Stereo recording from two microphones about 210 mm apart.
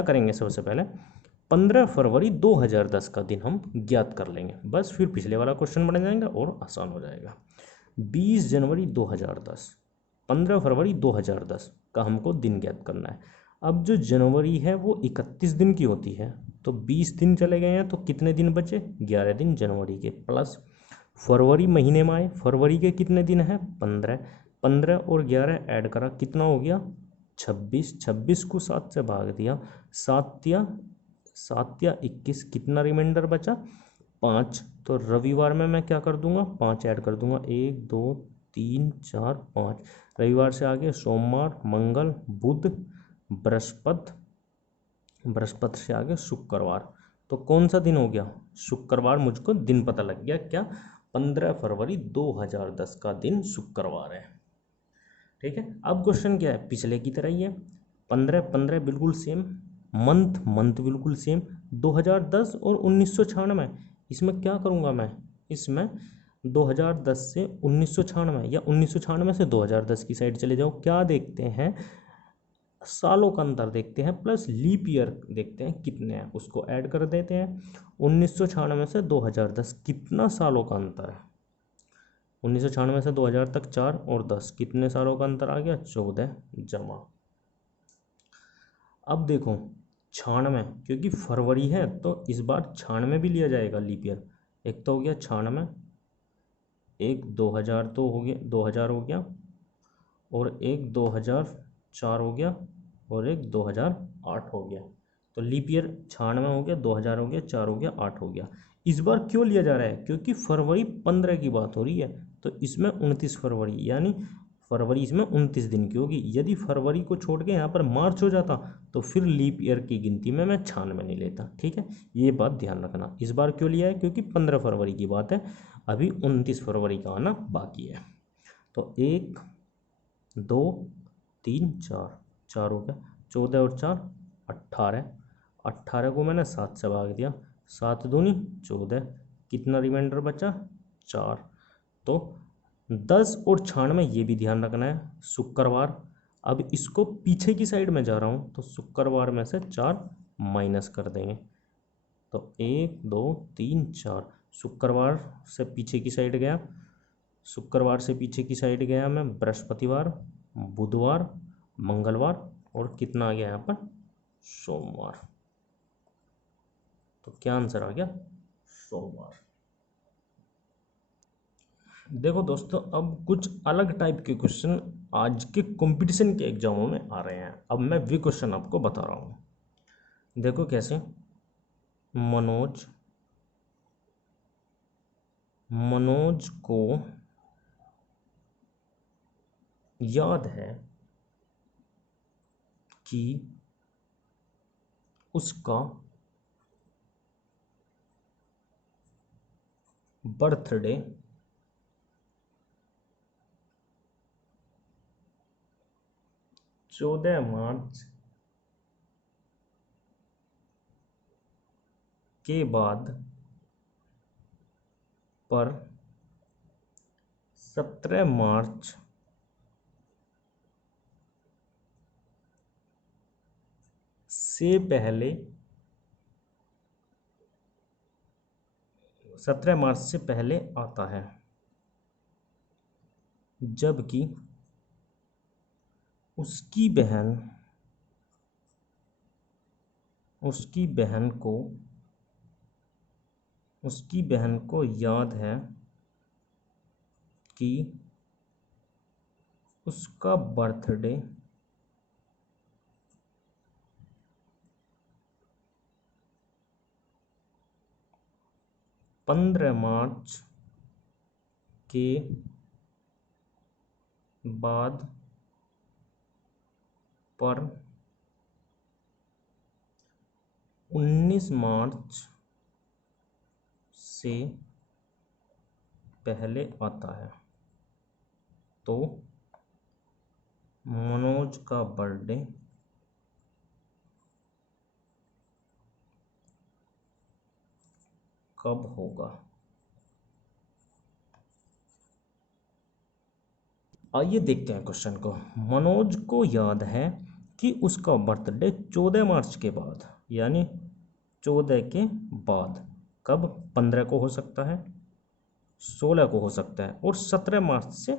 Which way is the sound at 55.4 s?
75° left (ahead or behind).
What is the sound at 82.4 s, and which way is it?
Speech, 90° left.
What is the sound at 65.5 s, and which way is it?
Speech, 85° left.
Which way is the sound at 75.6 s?
70° left (ahead or behind).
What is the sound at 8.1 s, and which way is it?
Speech, 90° left.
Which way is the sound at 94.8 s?
90° left.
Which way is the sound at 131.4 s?
90° left.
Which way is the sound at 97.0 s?
85° left.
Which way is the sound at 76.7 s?
85° left.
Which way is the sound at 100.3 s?
90° left.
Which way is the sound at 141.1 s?
75° left (ahead or behind).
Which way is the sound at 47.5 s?
90° left.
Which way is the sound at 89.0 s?
90° left.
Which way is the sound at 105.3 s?
90° left.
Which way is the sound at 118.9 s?
90° left.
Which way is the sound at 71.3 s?
80° left.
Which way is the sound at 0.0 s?
90° left.